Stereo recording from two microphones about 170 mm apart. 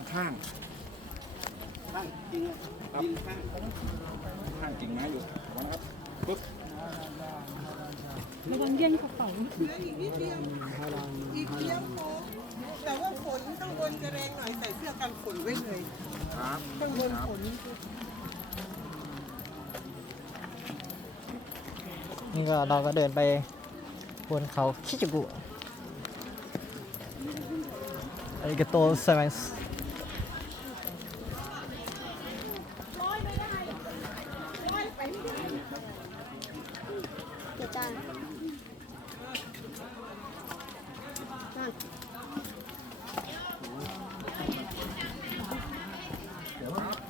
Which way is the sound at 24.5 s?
10° left (ahead or behind).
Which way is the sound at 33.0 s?
25° left (ahead or behind).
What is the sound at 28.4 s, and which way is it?
Speech, 10° left (ahead or behind).